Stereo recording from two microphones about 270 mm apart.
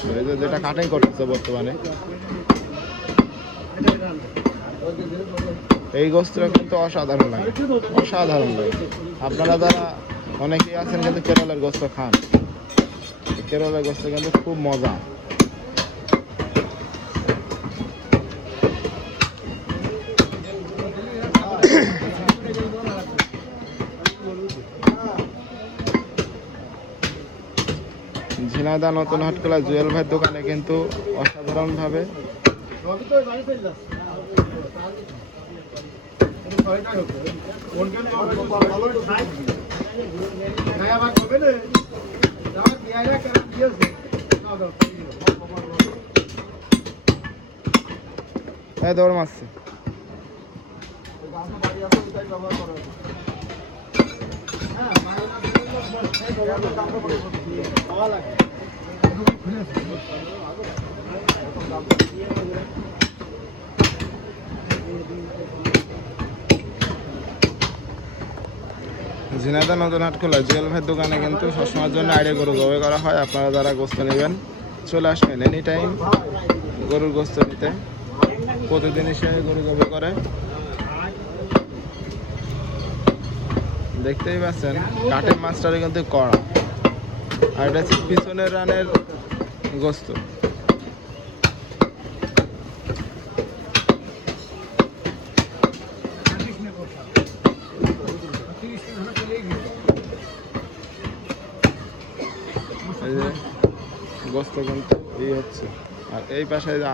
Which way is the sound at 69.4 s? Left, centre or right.
Centre.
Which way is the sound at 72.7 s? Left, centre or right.
Centre.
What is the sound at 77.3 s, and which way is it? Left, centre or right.
Speech, centre.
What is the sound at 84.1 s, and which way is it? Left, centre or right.
Speech, centre.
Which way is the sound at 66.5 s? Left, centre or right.
Right.